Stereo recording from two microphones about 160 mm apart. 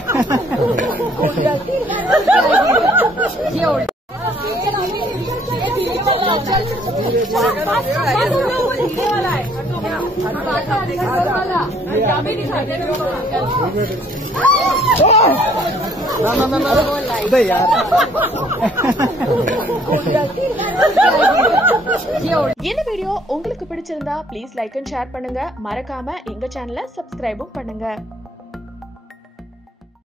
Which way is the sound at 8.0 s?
Centre (ahead or behind).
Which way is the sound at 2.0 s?
10° right (ahead or behind).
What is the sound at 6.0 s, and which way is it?
Chatter, 35° right (ahead or behind).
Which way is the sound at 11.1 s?
10° right (ahead or behind).